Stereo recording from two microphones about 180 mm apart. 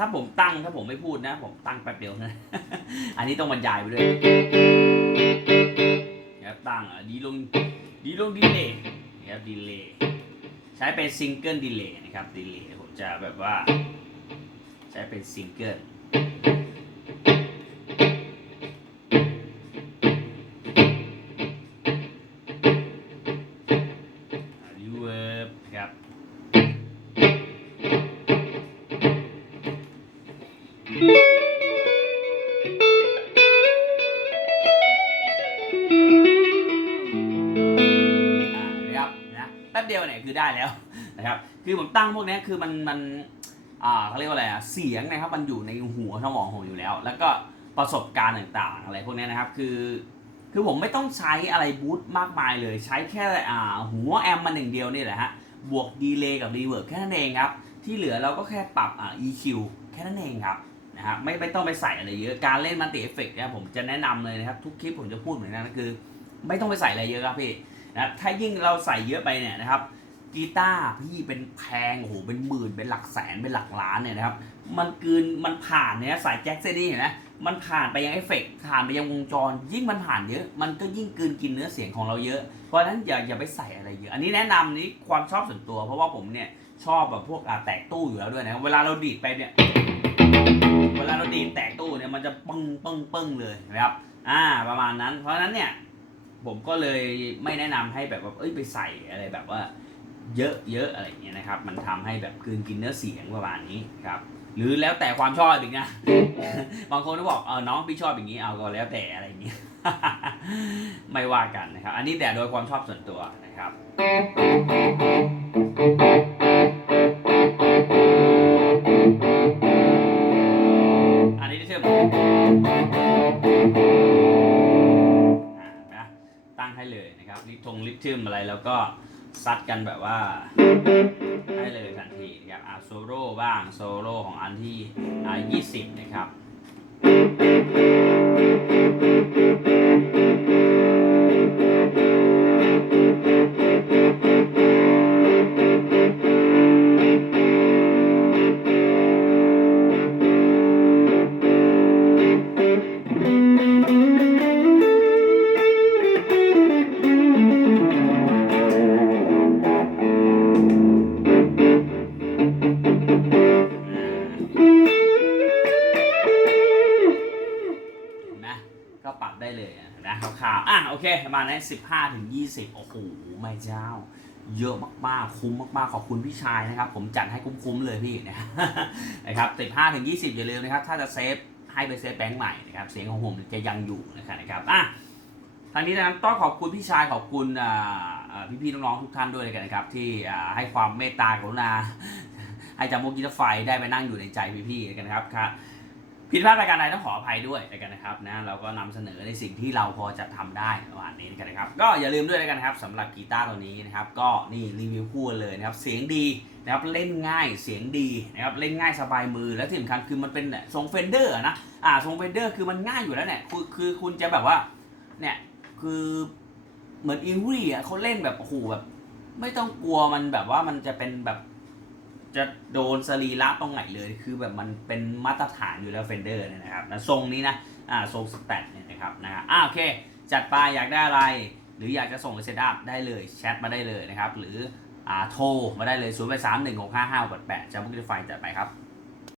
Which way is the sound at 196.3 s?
10° right (ahead or behind).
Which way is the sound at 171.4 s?
15° right (ahead or behind).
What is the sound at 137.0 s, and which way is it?
Music, 35° left (ahead or behind).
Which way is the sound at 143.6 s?
35° left (ahead or behind).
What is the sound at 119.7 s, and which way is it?
Music, 35° left (ahead or behind).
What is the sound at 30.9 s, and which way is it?
Music, 35° left (ahead or behind).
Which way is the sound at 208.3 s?
15° right (ahead or behind).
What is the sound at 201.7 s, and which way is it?
Speech, 20° right (ahead or behind).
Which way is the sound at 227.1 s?
10° right (ahead or behind).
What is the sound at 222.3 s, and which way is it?
Speech, 15° right (ahead or behind).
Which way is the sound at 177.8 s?
15° right (ahead or behind).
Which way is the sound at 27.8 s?
35° left (ahead or behind).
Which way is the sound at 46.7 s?
15° right (ahead or behind).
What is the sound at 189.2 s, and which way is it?
Speech, 15° right (ahead or behind).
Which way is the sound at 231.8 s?
10° right (ahead or behind).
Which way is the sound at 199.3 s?
10° right (ahead or behind).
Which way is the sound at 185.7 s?
15° right (ahead or behind).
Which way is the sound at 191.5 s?
15° right (ahead or behind).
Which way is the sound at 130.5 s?
35° left (ahead or behind).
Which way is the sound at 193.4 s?
15° right (ahead or behind).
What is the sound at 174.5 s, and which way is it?
Speech, 10° right (ahead or behind).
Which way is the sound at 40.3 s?
15° right (ahead or behind).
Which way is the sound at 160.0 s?
35° left (ahead or behind).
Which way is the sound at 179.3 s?
15° right (ahead or behind).